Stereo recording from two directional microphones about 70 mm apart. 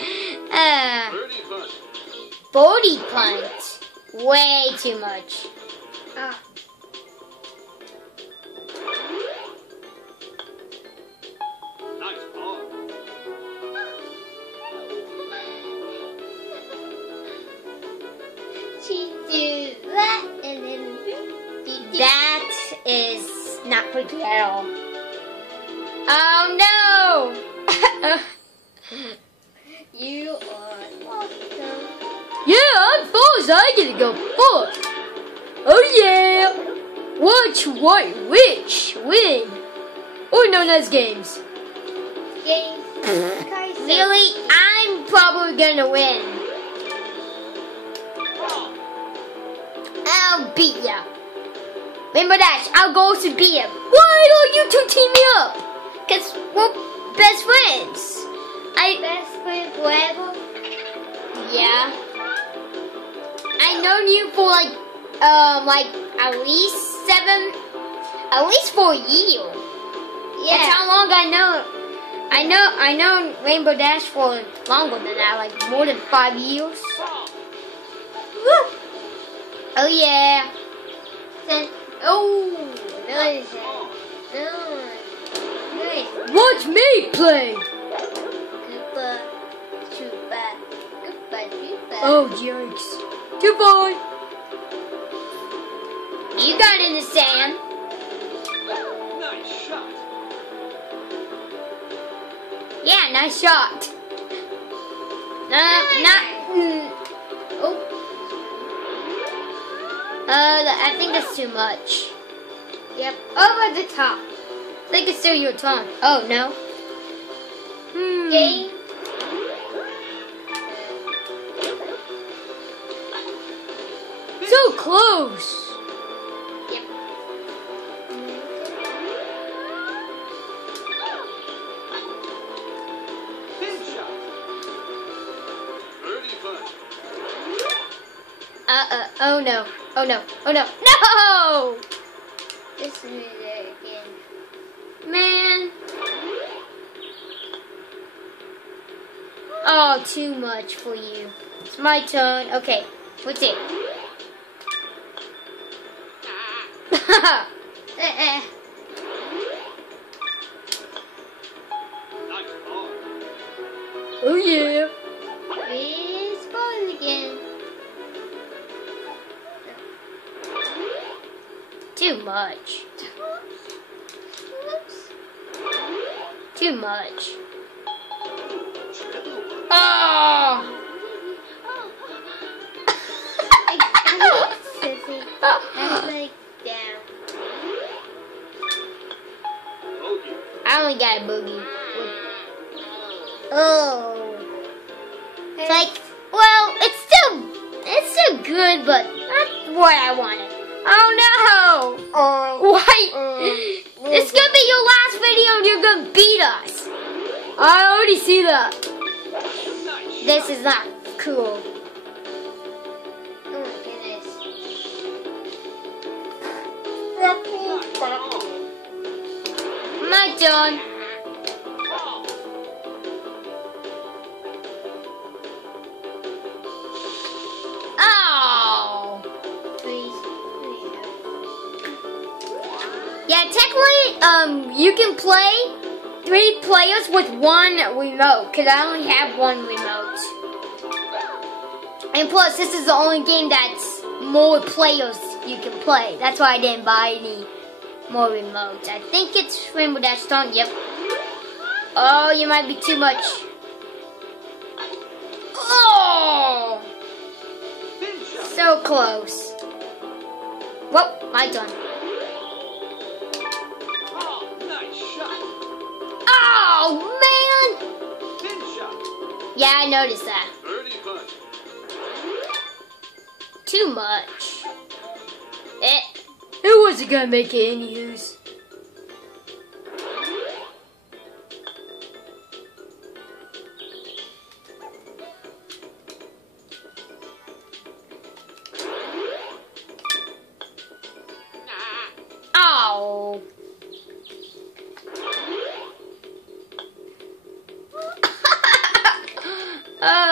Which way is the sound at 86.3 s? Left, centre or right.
Right.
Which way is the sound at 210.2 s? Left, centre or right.
Right.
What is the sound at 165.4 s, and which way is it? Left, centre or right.
Music, left.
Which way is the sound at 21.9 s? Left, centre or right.
Right.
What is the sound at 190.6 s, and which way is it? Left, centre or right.
Music, right.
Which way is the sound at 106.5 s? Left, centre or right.
Right.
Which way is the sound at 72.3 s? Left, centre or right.
Right.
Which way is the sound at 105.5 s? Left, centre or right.
Right.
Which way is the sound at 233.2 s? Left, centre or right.
Right.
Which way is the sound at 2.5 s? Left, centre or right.
Right.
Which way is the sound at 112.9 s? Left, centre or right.
Left.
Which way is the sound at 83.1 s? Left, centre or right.
Left.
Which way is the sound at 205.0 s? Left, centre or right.
Right.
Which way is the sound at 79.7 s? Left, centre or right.
Right.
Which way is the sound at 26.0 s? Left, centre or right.
Right.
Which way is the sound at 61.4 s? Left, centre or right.
Right.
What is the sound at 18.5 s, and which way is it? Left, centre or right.
Music, left.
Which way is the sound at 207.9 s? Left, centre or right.
Right.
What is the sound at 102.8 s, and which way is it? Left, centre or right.
A child's voice, right.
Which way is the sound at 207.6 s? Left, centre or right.
Right.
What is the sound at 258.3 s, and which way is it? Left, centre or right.
Music, right.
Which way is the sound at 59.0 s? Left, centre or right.
Left.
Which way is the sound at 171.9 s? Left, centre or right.
Right.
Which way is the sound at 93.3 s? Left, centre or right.
Right.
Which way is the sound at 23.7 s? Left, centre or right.
Right.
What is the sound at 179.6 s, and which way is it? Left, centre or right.
Speech, right.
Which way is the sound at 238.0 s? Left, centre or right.
Right.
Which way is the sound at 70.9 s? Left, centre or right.
Right.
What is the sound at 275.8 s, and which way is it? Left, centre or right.
Music, right.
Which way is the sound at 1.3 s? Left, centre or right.
Centre.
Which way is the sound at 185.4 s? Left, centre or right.
Right.